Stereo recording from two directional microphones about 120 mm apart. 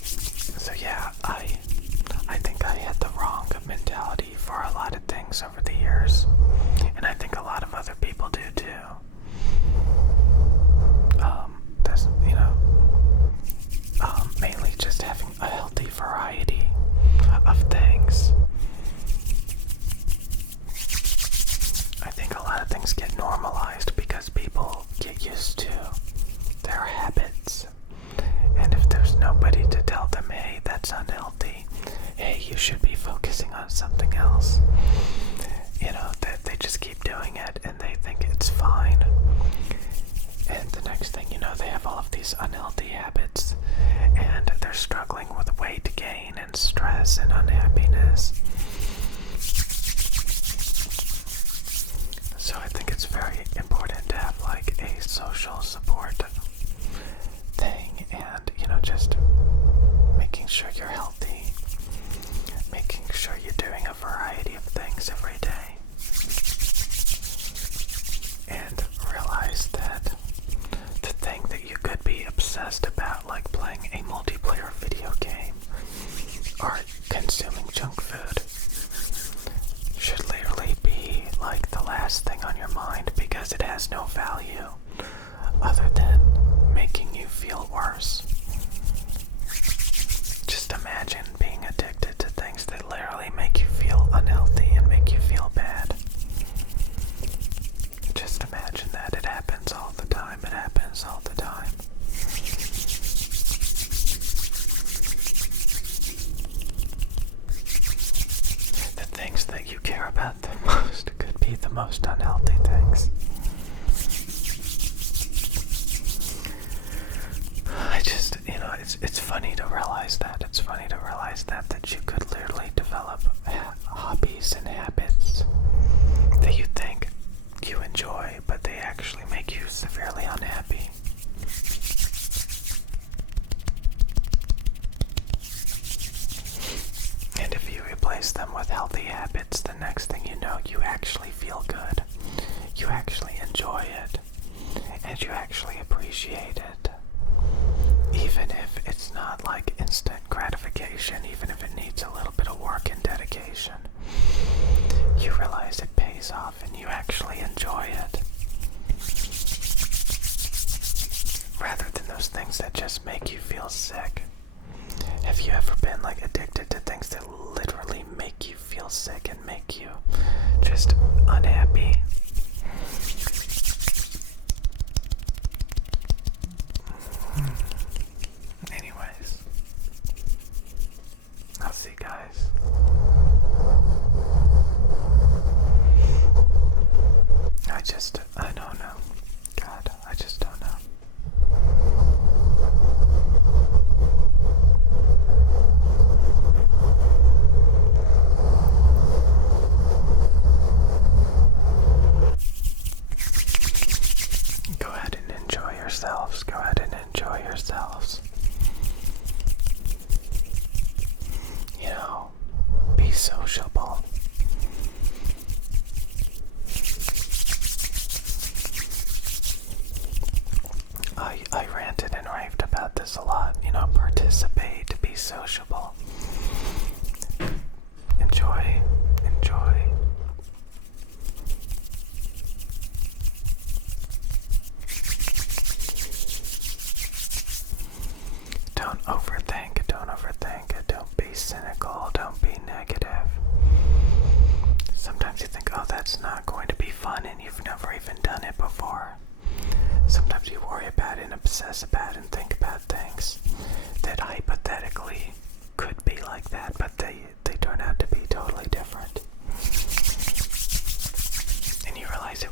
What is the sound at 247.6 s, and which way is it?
Whispering, 30° left (ahead or behind).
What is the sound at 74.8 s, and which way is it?
Whispering, 30° right (ahead or behind).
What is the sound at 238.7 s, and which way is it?
Whispering, 25° left (ahead or behind).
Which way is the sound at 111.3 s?
40° right (ahead or behind).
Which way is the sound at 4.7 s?
25° left (ahead or behind).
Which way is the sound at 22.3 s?
15° left (ahead or behind).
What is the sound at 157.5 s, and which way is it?
Whispering, 40° right (ahead or behind).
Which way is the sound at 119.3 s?
25° left (ahead or behind).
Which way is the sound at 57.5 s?
35° right (ahead or behind).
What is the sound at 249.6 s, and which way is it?
Whispering, 15° right (ahead or behind).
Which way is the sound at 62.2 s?
25° left (ahead or behind).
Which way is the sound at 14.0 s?
25° right (ahead or behind).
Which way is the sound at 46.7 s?
25° right (ahead or behind).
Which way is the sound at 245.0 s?
25° right (ahead or behind).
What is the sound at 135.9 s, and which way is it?
Rub, 70° right (ahead or behind).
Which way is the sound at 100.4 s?
25° right (ahead or behind).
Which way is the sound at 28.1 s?
15° left (ahead or behind).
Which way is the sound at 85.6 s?
35° right (ahead or behind).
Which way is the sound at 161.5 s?
15° left (ahead or behind).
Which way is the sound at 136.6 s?
10° right (ahead or behind).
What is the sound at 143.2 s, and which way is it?
Whispering, 35° right (ahead or behind).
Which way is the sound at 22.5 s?
30° left (ahead or behind).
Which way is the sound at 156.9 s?
5° right (ahead or behind).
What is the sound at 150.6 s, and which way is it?
Whispering, 25° right (ahead or behind).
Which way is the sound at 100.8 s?
40° right (ahead or behind).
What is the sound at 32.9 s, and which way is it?
Whispering, 40° right (ahead or behind).